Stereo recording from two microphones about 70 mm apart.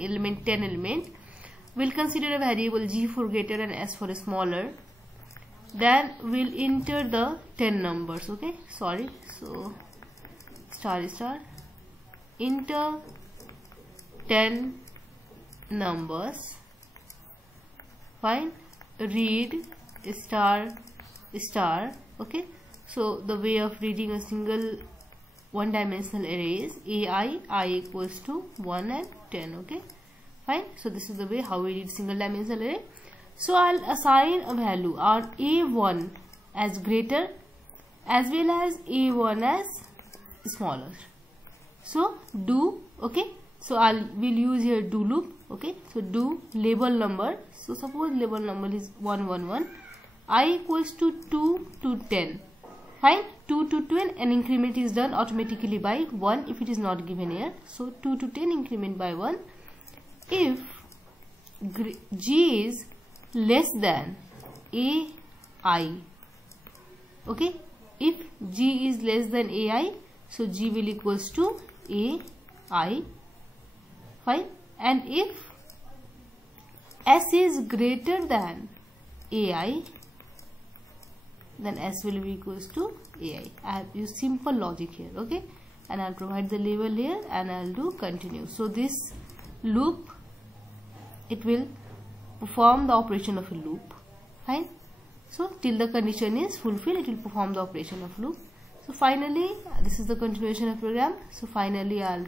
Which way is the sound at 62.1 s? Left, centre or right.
Centre.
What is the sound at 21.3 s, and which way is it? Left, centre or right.
A woman's voice, centre.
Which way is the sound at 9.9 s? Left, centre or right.
Left.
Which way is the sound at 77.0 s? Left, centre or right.
Centre.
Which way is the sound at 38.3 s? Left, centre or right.
Centre.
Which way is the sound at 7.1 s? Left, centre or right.
Right.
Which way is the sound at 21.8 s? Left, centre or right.
Centre.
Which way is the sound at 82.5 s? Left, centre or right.
Centre.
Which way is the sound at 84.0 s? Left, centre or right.
Centre.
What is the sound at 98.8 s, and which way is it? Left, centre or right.
A woman's voice, centre.